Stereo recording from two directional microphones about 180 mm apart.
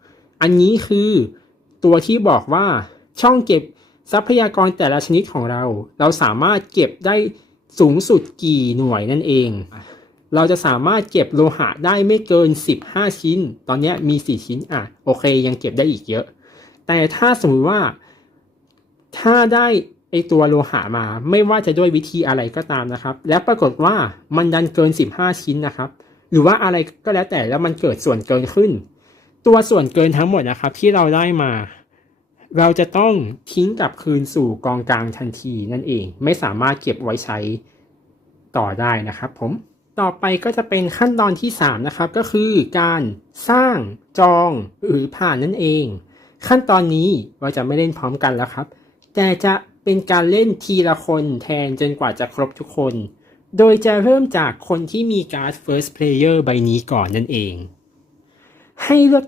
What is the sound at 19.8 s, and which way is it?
Speech, 20° left (ahead or behind).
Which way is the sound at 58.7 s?
15° left (ahead or behind).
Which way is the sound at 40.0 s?
10° left (ahead or behind).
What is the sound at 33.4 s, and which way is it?
Speech, 25° left (ahead or behind).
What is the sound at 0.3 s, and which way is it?
Speech, 20° left (ahead or behind).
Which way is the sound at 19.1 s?
25° left (ahead or behind).